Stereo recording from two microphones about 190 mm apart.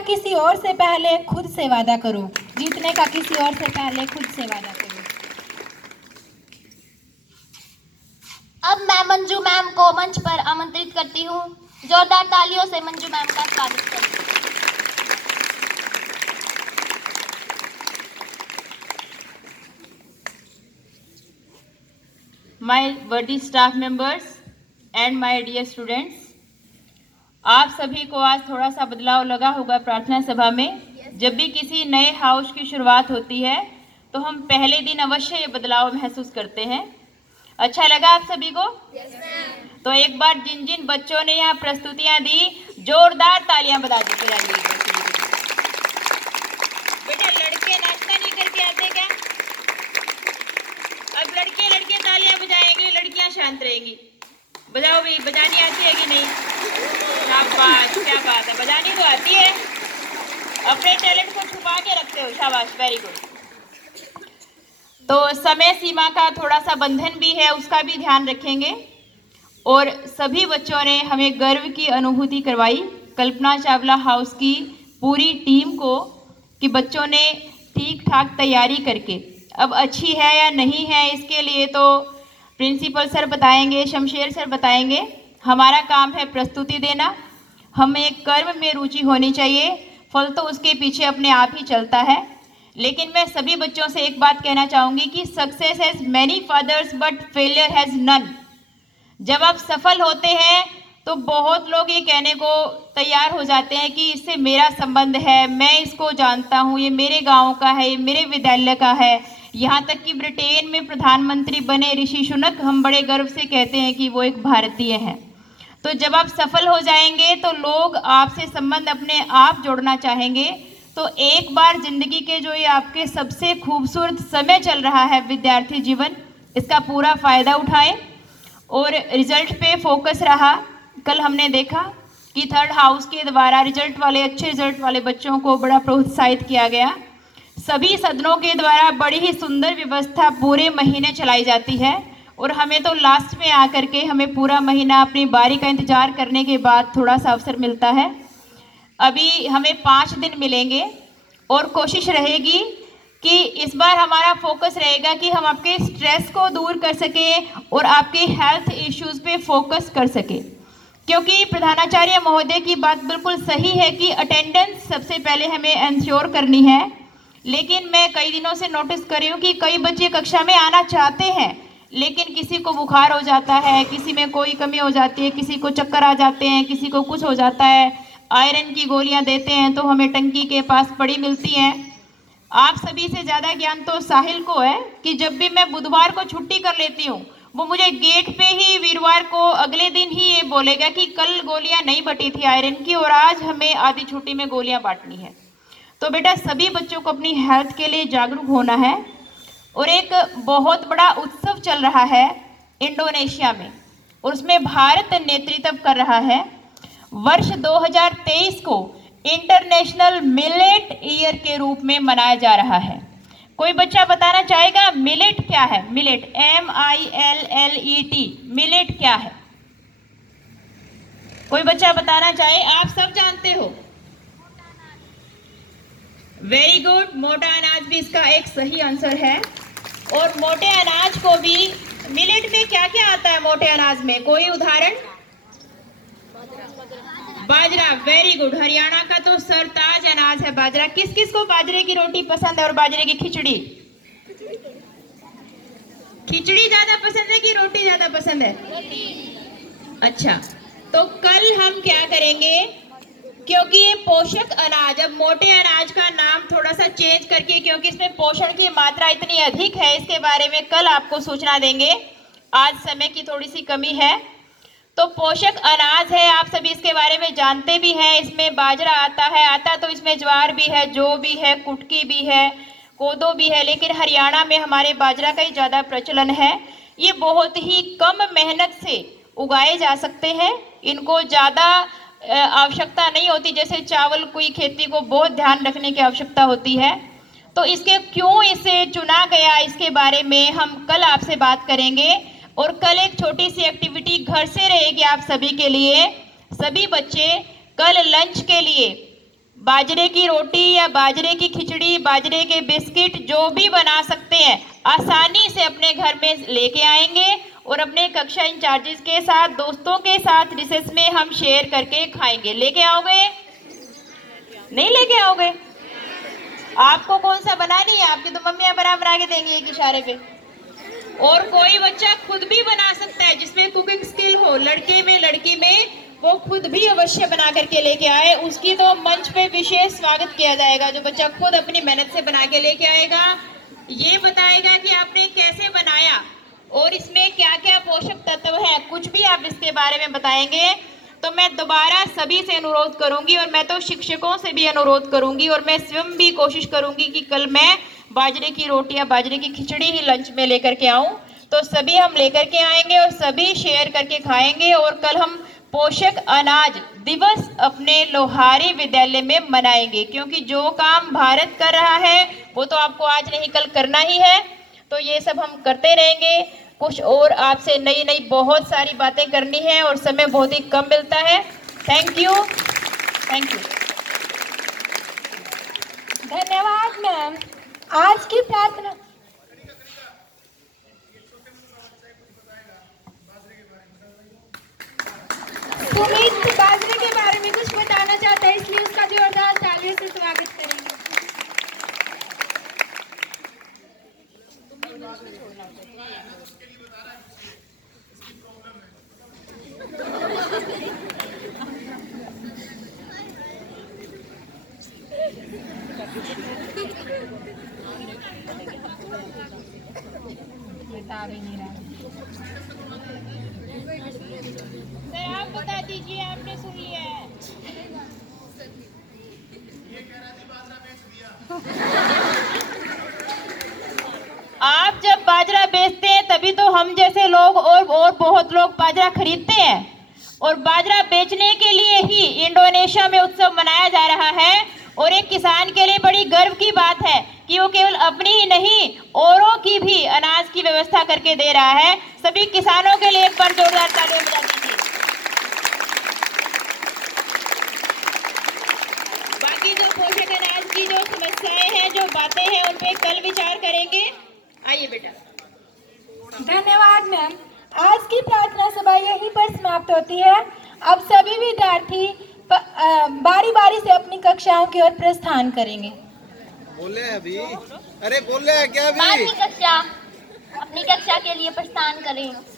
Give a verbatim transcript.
किसी और से पहले खुद से वादा करो, जीतने का किसी और से पहले खुद से वादा करो। अब मैं मंजू मैम को मंच पर आमंत्रित करती हूँ। जोरदार तालियों से मंजू मैम का स्वागत करें। My worthy staff members and my dear students, आप सभी को आज थोड़ा सा बदलाव लगा होगा प्रार्थना सभा में। जब भी किसी नए हाउस की शुरुआत होती है तो हम पहले दिन अवश्य ये बदलाव महसूस करते हैं। अच्छा लगा आप सभी को? yes, तो एक बार जिन जिन बच्चों ने यहाँ प्रस्तुतियाँ दी, जोरदार तालियां बजा देते रहिए। बेटा लड़के नाश्ता नहीं करके आते क्या? अब लड़के लड़के तालियां बजाएंगे, लड़कियां शांत रहेंगी। बजाओ भाई, बजानी आती है कि नहीं? शाबाश, क्या बात है, बजानी तो आती है। अपने टैलेंट को छुपा के रखते हो, शाबाश, वेरी गुड। तो समय सीमा का थोड़ा सा बंधन भी है, उसका भी ध्यान रखेंगे। और सभी बच्चों ने हमें गर्व की अनुभूति करवाई कल्पना चावला हाउस की पूरी टीम को कि बच्चों ने ठीक ठाक तैयारी करके, अब अच्छी है या नहीं है इसके लिए तो प्रिंसिपल सर बताएंगे, शमशेर सर बताएंगे। हमारा काम है प्रस्तुति देना। हमें कर्म में रुचि होनी चाहिए, फल तो उसके पीछे अपने आप ही चलता है। लेकिन मैं सभी बच्चों से एक बात कहना चाहूँगी कि success has many fathers but failure has none. जब आप सफल होते हैं तो बहुत लोग ये कहने को तैयार हो जाते हैं कि इससे मेरा संबंध है, मैं इसको जानता हूँ, ये मेरे गांव का है, ये मेरे विद्यालय का है। यहाँ तक कि ब्रिटेन में प्रधानमंत्री बने ऋषि सुनक, हम बड़े गर्व से कहते हैं कि वो एक भारतीय हैं। तो जब आप सफल हो जाएंगे तो लोग आपसे संबंध अपने आप जोड़ना चाहेंगे। तो एक बार जिंदगी के जो ये आपके सबसे खूबसूरत समय चल रहा है विद्यार्थी जीवन, इसका पूरा फ़ायदा उठाएं और रिजल्ट पे फोकस रहा। कल हमने देखा कि थर्ड हाउस के द्वारा रिजल्ट वाले अच्छे रिजल्ट वाले बच्चों को बड़ा प्रोत्साहित किया गया। सभी सदनों के द्वारा बड़ी ही सुंदर व्यवस्था पूरे महीने चलाई जाती है और हमें तो लास्ट में आकर के हमें पूरा महीना अपनी बारी का इंतज़ार करने के बाद थोड़ा सा अवसर मिलता है। अभी हमें पाँच दिन मिलेंगे और कोशिश रहेगी कि इस बार हमारा फोकस रहेगा कि हम आपके स्ट्रेस को दूर कर सकें और आपके हेल्थ इश्यूज़ पे फोकस कर सकें। क्योंकि प्रधानाचार्य महोदय की बात बिल्कुल सही है कि अटेंडेंस सबसे पहले हमें इंश्योर करनी है। लेकिन मैं कई दिनों से नोटिस कर रही हूँ कि कई बच्चे कक्षा में आना चाहते हैं, लेकिन किसी को बुखार हो जाता है, किसी में कोई कमी हो जाती है, किसी को चक्कर आ जाते हैं, किसी को कुछ हो जाता है। आयरन की गोलियाँ देते हैं तो हमें टंकी के पास पड़ी मिलती हैं। आप सभी से ज़्यादा ज्ञान तो साहिल को है कि जब भी मैं बुधवार को छुट्टी कर लेती हूँ, वो मुझे गेट पे ही वीरवार को अगले दिन ही ये बोलेगा कि कल गोलियां नहीं बटी थी आयरन की और आज हमें आधी छुट्टी में गोलियां बांटनी है। तो बेटा सभी बच्चों को अपनी हेल्थ के लिए जागरूक होना है। और एक बहुत बड़ा उत्सव चल रहा है इंडोनेशिया में और उसमें भारत नेतृत्व कर रहा है। वर्ष दो हज़ार तेईस को इंटरनेशनल मिलेट ईयर के रूप में मनाया जा रहा है। कोई बच्चा बताना चाहेगा मिलेट क्या है? Millet, M I L L E T, millet क्या है? कोई बच्चा बताना चाहे? आप सब जानते हो, वेरी गुड। मोटा अनाज भी इसका एक सही आंसर है। और मोटे अनाज को भी, मिलेट में क्या क्या आता है मोटे अनाज में? कोई उदाहरण? बाजरा, वेरी गुड। हरियाणा का तो सरताज अनाज है बाजरा। किस किस को बाजरे की रोटी पसंद है और बाजरे की खिचड़ी? खिचड़ी ज्यादा पसंद है कि रोटी ज्यादा पसंद है? रोटी। अच्छा, तो कल हम क्या करेंगे, क्योंकि ये पोषक अनाज, अब मोटे अनाज का नाम थोड़ा सा चेंज करके, क्योंकि इसमें पोषण की मात्रा इतनी अधिक है, इसके बारे में कल आपको सूचना देंगे। आज समय की थोड़ी सी कमी है। तो पोषक अनाज है, आप सभी इसके बारे में जानते भी हैं। इसमें बाजरा आता है, आता तो इसमें ज्वार भी है, जौ भी है, कुटकी भी है, कोदो भी है, लेकिन हरियाणा में हमारे बाजरा का ही ज़्यादा प्रचलन है। ये बहुत ही कम मेहनत से उगाए जा सकते हैं, इनको ज़्यादा आवश्यकता नहीं होती, जैसे चावल की खेती को बहुत ध्यान रखने की आवश्यकता होती है। तो इसके क्यों इसे चुना गया, इसके बारे में हम कल आपसे बात करेंगे। और कल एक छोटी सी एक्टिविटी घर से रहेगी आप सभी के लिए। सभी बच्चे कल लंच के लिए बाजरे की रोटी या बाजरे की खिचड़ी, बाजरे के बिस्किट जो भी बना सकते हैं, आसानी से अपने घर में लेके आएंगे और अपने कक्षा इंचार्जेस के साथ, दोस्तों के साथ रिसेस में हम शेयर करके खाएंगे। लेके आओगे? नहीं लेके आओगे? आपको कौन सा बनानी है? आपकी तो मम्मियाँ बना बना के देंगी एक इशारे पे। और कोई बच्चा खुद भी बना सकता है, जिसमें कुकिंग स्किल हो, लड़के में लड़की में, वो खुद भी अवश्य बना करके लेके आए। उसकी तो मंच पे विशेष स्वागत किया जाएगा, जो बच्चा खुद अपनी मेहनत से बना के लेके आएगा, ये बताएगा कि आपने कैसे बनाया और इसमें क्या क्या पोषक तत्व है, कुछ भी आप इसके बारे में बताएंगे। तो मैं दोबारा सभी से अनुरोध करूंगी, और मैं तो शिक्षकों से भी अनुरोध करूंगी, और मैं स्वयं भी कोशिश करूंगी कि कल मैं बाजरे की रोटी या बाजरे की खिचड़ी ही लंच में लेकर के आऊं। तो सभी हम लेकर के आएंगे और सभी शेयर करके खाएंगे। और कल हम पोषक अनाज दिवस अपने लोहारी विद्यालय में मनाएंगे, क्योंकि जो काम भारत कर रहा है वो तो आपको आज नहीं कल करना ही है। तो ये सब हम करते रहेंगे। कुछ और आपसे नई नई बहुत सारी बातें करनी है और समय बहुत ही कम मिलता है। थैंक यू, थैंक यू, धन्यवाद मैम। आज की प्रार्थना सुमित बाजरे के बारे में कुछ बताना चाहता है, इसलिए उसका जोरदार तालियों से स्वागत करेंगे। बता भी नहीं रहा। सर आप बता दीजिए, आपने सुन लिया है। आप जब बाजरा बेचते हैं तभी तो हम जैसे लोग और और बहुत लोग बाजरा खरीदते हैं, और बाजरा बेचने के लिए ही इंडोनेशिया में उत्सव मनाया जा रहा है। और एक किसान के लिए बड़ी गर्व की बात है कि वो केवल अपनी ही नहीं, औरों की भी अनाज की व्यवस्था करके दे रहा है। सभी किसानों के लिए एक बार जोरदार तालियां बजा दीजिए। बाकी जो पोषक अनाज की जो समस्याएं हैं, जो बातें हैं, उन पे कल विचार करेंगे। आइए बेटा। धन्यवाद मैम। आज की प्रार्थना सभा यहीं पर समाप्त होती है। अब सभी विद्यार्थी बारी बारी से अपनी कक्षाओं की ओर प्रस्थान करेंगे। बोले अभी, अरे बोले क्या अभी? बारहवीं कक्षा अपनी कक्षा के लिए प्रस्थान करें।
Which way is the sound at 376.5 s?
5° right (ahead or behind).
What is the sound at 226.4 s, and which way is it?
A woman's voice, 60° left (ahead or behind).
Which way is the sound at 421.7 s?
60° right (ahead or behind).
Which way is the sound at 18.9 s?
10° right (ahead or behind).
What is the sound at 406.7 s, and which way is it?
Chatter, 55° right (ahead or behind).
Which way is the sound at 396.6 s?
65° right (ahead or behind).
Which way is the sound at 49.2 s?
65° left (ahead or behind).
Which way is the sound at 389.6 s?
60° left (ahead or behind).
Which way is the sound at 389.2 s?
65° left (ahead or behind).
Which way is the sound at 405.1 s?
40° right (ahead or behind).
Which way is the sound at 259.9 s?
Centre (ahead or behind).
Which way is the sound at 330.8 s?
40° left (ahead or behind).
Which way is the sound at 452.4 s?
35° left (ahead or behind).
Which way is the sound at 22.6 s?
5° left (ahead or behind).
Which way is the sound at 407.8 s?
40° right (ahead or behind).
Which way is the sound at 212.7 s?
Centre (ahead or behind).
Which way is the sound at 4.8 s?
65° right (ahead or behind).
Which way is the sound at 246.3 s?
65° left (ahead or behind).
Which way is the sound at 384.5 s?
60° right (ahead or behind).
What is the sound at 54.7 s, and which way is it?
Speech, 55° left (ahead or behind).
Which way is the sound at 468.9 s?
5° left (ahead or behind).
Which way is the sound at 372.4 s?
50° right (ahead or behind).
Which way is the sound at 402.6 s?
50° right (ahead or behind).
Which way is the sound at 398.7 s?
65° right (ahead or behind).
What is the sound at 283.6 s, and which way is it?
Speech, centre (ahead or behind).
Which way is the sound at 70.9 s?
Centre (ahead or behind).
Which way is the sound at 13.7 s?
55° right (ahead or behind).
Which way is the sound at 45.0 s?
50° right (ahead or behind).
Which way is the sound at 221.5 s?
10° left (ahead or behind).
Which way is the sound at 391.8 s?
10° left (ahead or behind).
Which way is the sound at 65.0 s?
Centre (ahead or behind).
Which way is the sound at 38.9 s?
50° right (ahead or behind).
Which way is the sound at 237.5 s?
60° left (ahead or behind).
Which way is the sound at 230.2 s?
40° left (ahead or behind).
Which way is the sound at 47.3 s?
55° left (ahead or behind).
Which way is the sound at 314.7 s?
10° left (ahead or behind).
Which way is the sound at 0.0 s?
Centre (ahead or behind).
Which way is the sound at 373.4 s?
50° right (ahead or behind).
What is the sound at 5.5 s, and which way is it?
Crumpling, 70° right (ahead or behind).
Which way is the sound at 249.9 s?
60° left (ahead or behind).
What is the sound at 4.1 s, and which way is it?
Speech, 55° right (ahead or behind).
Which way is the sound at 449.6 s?
50° left (ahead or behind).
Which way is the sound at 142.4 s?
Centre (ahead or behind).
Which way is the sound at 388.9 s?
60° left (ahead or behind).